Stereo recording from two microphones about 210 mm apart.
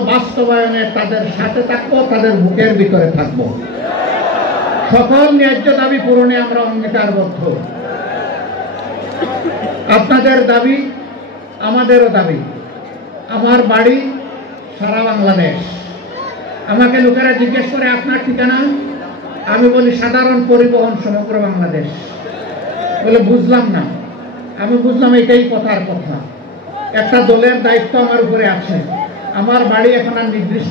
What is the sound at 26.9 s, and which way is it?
A man's voice, 55° right (ahead or behind).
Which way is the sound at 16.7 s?
55° right (ahead or behind).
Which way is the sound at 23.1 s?
55° right (ahead or behind).